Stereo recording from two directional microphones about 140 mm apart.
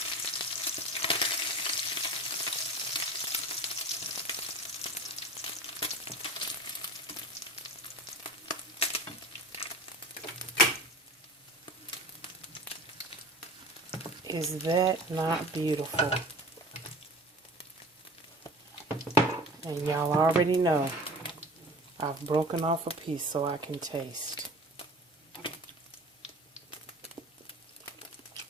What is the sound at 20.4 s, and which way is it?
Speech, 30° right (ahead or behind).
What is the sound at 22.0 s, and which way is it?
Speech, 30° right (ahead or behind).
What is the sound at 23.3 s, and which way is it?
Speech, 35° right (ahead or behind).